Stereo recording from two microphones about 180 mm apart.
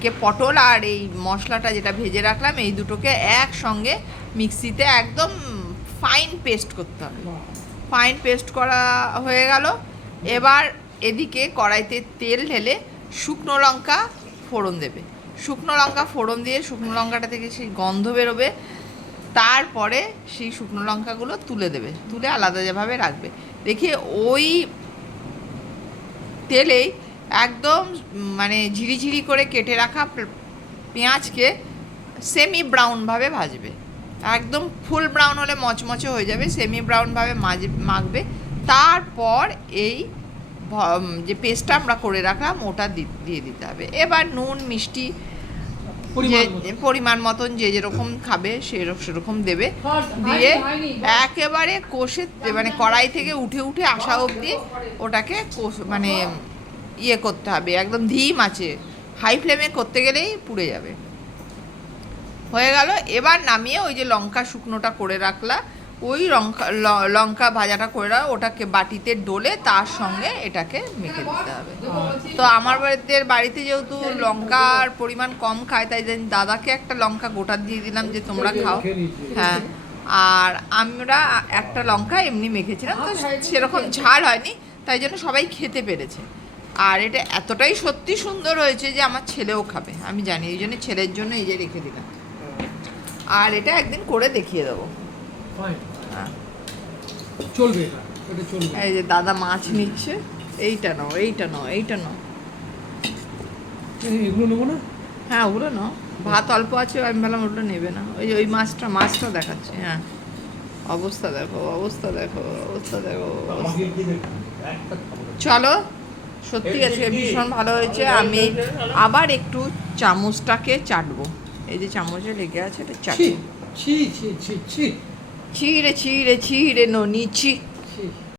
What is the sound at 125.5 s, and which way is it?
A woman's voice, 10° left (ahead or behind).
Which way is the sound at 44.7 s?
Centre (ahead or behind).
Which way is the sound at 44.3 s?
10° right (ahead or behind).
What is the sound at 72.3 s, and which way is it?
A woman's voice, 5° right (ahead or behind).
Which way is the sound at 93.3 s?
15° left (ahead or behind).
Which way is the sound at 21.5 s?
Centre (ahead or behind).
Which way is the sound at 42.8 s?
Centre (ahead or behind).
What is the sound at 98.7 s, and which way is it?
A woman's voice, 10° left (ahead or behind).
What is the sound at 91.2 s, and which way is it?
Speech, 20° left (ahead or behind).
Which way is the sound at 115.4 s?
5° left (ahead or behind).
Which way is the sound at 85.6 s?
Centre (ahead or behind).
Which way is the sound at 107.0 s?
10° left (ahead or behind).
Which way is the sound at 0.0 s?
5° left (ahead or behind).